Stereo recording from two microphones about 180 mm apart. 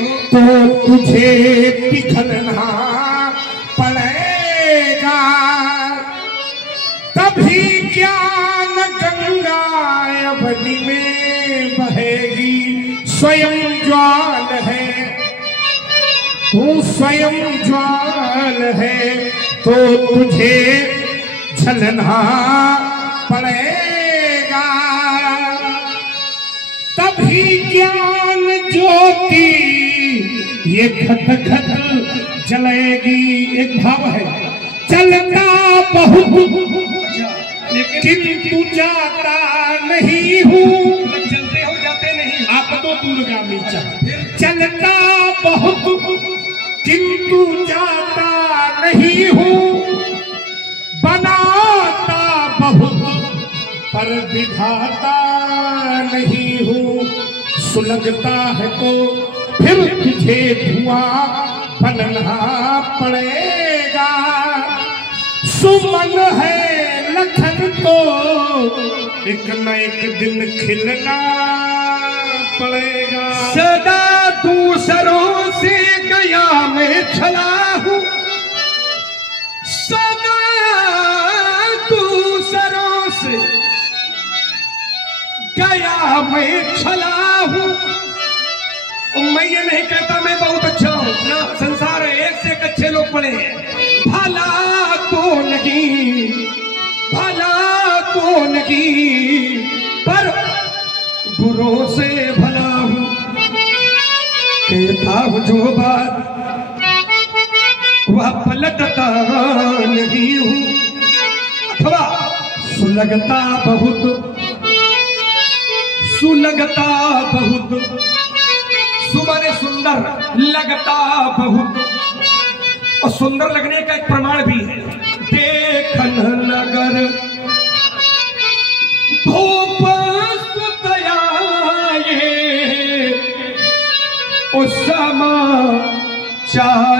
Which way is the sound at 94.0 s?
15° left (ahead or behind).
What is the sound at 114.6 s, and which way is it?
Accordion, 10° left (ahead or behind).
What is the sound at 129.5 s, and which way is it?
Music, centre (ahead or behind).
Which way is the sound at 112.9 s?
20° left (ahead or behind).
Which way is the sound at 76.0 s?
20° left (ahead or behind).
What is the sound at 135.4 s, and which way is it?
Music, 10° left (ahead or behind).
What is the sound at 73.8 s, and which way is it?
Music, 5° left (ahead or behind).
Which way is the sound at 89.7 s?
15° left (ahead or behind).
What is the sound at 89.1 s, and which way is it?
Music, 5° left (ahead or behind).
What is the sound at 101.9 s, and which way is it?
Music, 15° left (ahead or behind).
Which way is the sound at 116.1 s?
15° left (ahead or behind).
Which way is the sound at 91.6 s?
15° left (ahead or behind).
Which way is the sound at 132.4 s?
5° right (ahead or behind).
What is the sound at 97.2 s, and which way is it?
Music, 5° left (ahead or behind).